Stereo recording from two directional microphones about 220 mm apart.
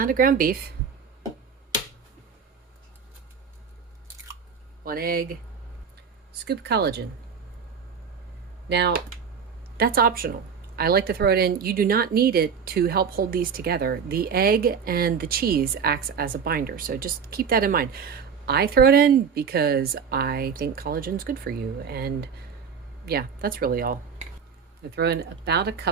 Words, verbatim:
pound of ground beef, one egg, scoop collagen. Now, that's optional. I like to throw it in. You do not need it to help hold these together. The egg and the cheese acts as a binder, so just keep that in mind. I throw it in because I think collagen's good for you, and yeah, that's really all. I throw in about a cup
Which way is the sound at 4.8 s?
40° right (ahead or behind).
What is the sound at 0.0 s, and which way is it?
A woman's voice, 40° right (ahead or behind).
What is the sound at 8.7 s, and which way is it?
Speech, 50° right (ahead or behind).